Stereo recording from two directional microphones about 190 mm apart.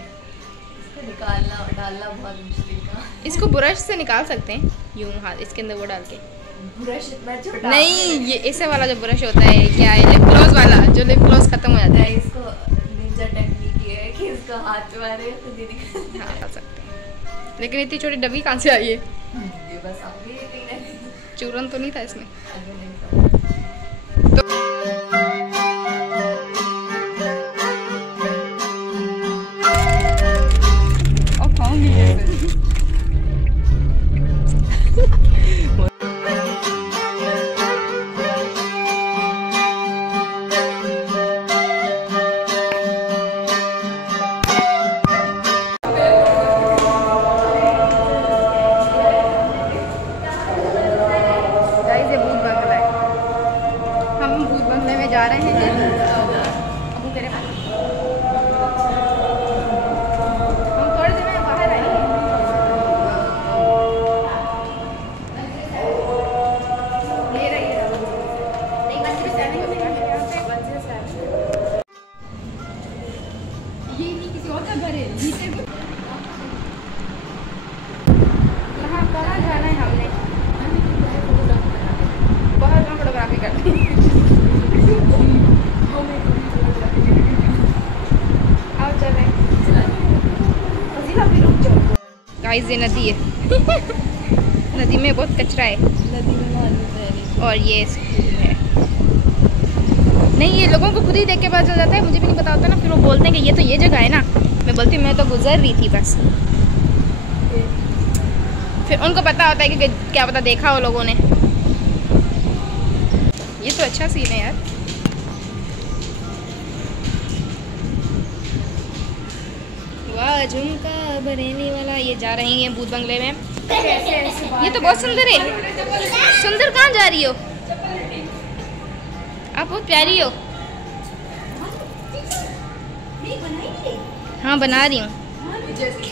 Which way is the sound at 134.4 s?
Centre (ahead or behind).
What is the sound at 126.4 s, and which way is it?
A woman's voice, 10° left (ahead or behind).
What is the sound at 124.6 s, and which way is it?
A woman's voice, centre (ahead or behind).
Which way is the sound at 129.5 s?
5° left (ahead or behind).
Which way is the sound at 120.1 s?
30° right (ahead or behind).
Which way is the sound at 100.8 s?
15° left (ahead or behind).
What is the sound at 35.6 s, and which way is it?
Music, 20° right (ahead or behind).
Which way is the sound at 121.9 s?
20° right (ahead or behind).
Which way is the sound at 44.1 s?
Centre (ahead or behind).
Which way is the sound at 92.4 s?
5° left (ahead or behind).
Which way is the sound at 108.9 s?
Centre (ahead or behind).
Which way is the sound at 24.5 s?
20° right (ahead or behind).